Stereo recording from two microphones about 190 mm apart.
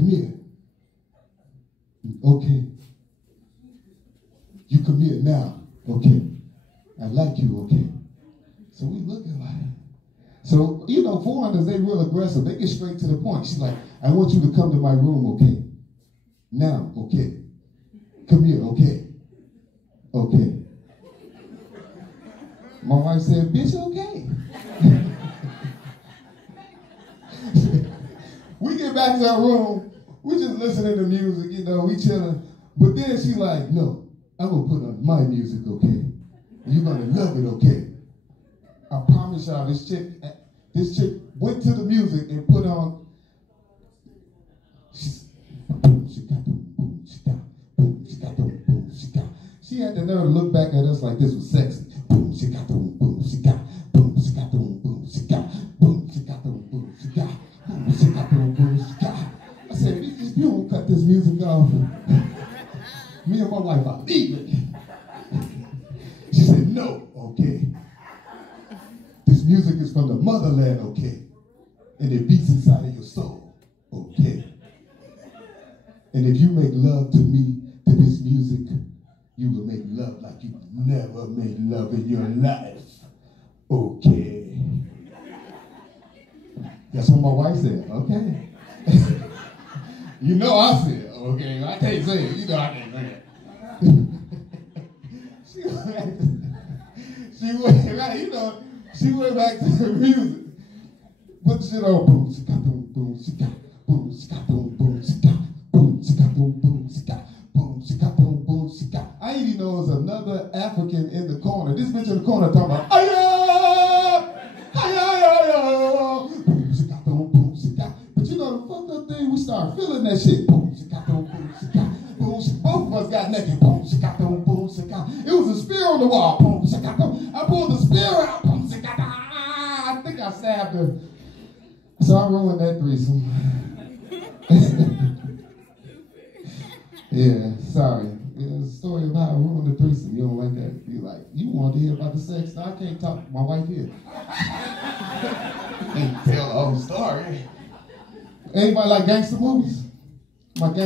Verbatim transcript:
Commit. Okay. You commit now. Okay. I like you. Okay. So we look at like, so, you know, foreigners, they real aggressive. They get straight to the point. She's like, I want you to come to my room, okay? Now, okay. Come here, okay? Okay. My wife said, bitch, okay. We get back to our room. We just listening to music, you know, we chilling. But then she's like, no, I'm going to put on my music, okay? You're going to love it, okay? I promise y'all, this chick, this chick went to the music and put on, she, boom, she got boom, boom, she got boom, she got boom, boom, she got. She had the nerve to look back at us like this was sexy. Boom, she got boom, boom, she got boom, she got boom, boom, she got boom, she got boom, boom, she got boom, she got boom, boom, she got. I said, if you don't cut this music off, me and my wife are leaving. She said, no, okay. This music is from the motherland, okay? And it beats inside of your soul, okay? And if you make love to me, to this music, you will make love like you've never made love in your life, okay? That's what my wife said, okay? You know I said, okay? I can't say it, you know I can't say it. she went, she went, right, you know, she went back to the music. Put the shit on, boom, she got boom, boom, she got boom, she got boom, boom, she got boom, she got boom, boom, she got boom, she got boom, boom, she got. I didn't even know it was another African in the corner. This bitch in the corner talking about, hiya, hiya, hiya, boom, she got boom, boom, she got. But you know the fucked up thing, we started feeling that shit. Boom, she got boom, boom, she got boom, she, both of us got naked. Boom, she got boom, boom, she got. It was a spear on the wall. Boom, she got boom. I pulled the spear out. Boom, she got. Ah, I think I stabbed her. So I ruined that threesome. Yeah, sorry. Yeah, it's a story about how I ruined the threesome. You don't like that? You like, you wanted to hear about the sex? No, I can't talk to my wife here. Can't tell the whole story. Anybody like gangster movies? My gang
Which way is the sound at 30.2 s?
35° right (ahead or behind).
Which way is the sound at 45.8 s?
35° right (ahead or behind).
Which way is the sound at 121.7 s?
30° right (ahead or behind).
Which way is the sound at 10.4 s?
35° right (ahead or behind).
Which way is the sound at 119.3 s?
30° right (ahead or behind).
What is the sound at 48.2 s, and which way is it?
Beatboxing, 35° right (ahead or behind).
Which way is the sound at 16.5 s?
35° right (ahead or behind).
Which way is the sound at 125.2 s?
30° right (ahead or behind).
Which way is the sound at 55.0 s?
35° right (ahead or behind).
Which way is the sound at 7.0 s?
35° right (ahead or behind).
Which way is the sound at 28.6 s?
35° right (ahead or behind).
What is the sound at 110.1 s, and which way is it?
A man's voice, 30° right (ahead or behind).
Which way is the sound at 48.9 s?
30° right (ahead or behind).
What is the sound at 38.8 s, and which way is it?
A man's voice, 30° right (ahead or behind).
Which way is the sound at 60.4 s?
35° right (ahead or behind).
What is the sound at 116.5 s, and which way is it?
Beatboxing, 30° right (ahead or behind).